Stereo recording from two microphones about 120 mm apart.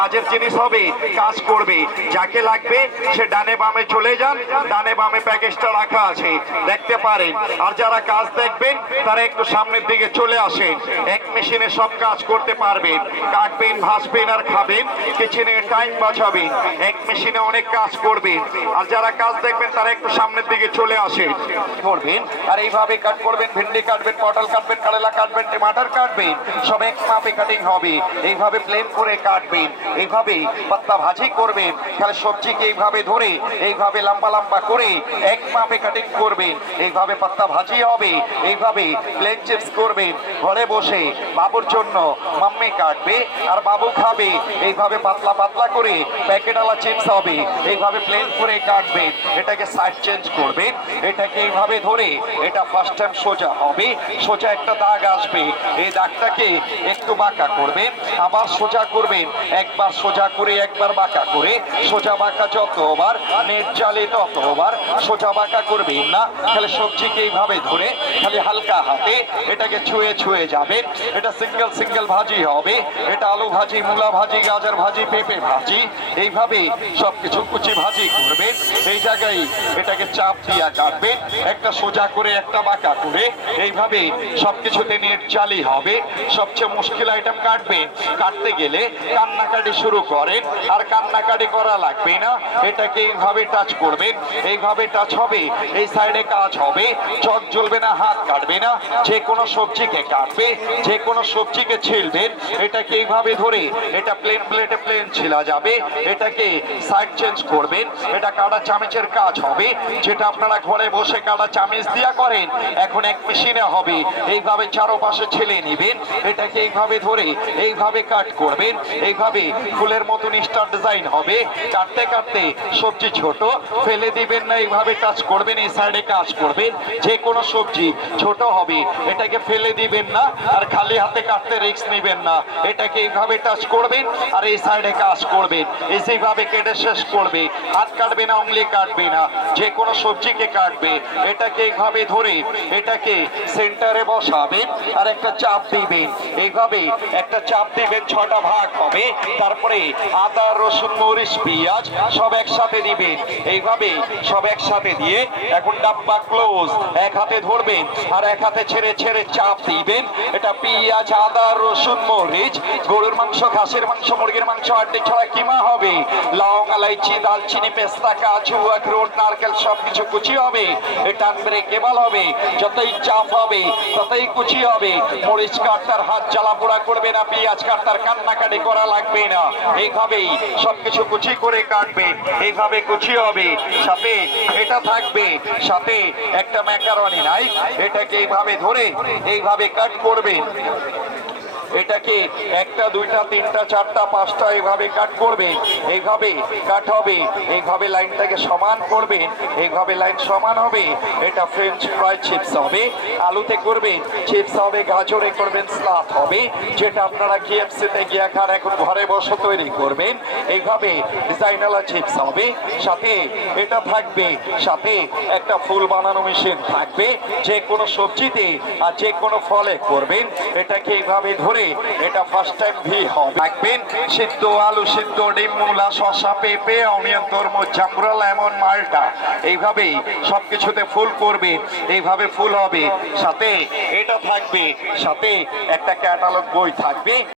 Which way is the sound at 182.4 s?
15° right (ahead or behind).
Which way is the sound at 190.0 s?
35° right (ahead or behind).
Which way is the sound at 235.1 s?
50° right (ahead or behind).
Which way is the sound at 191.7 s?
40° right (ahead or behind).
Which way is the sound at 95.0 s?
45° right (ahead or behind).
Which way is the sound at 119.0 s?
45° right (ahead or behind).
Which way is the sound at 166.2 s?
45° right (ahead or behind).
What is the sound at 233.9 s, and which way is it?
A man's voice, 80° right.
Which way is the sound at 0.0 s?
30° right (ahead or behind).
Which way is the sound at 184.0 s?
30° right (ahead or behind).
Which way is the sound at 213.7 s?
45° right (ahead or behind).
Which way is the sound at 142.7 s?
45° right (ahead or behind).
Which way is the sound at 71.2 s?
45° right (ahead or behind).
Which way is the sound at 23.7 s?
35° right (ahead or behind).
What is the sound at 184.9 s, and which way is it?
Speech, 50° right (ahead or behind).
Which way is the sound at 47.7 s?
30° right (ahead or behind).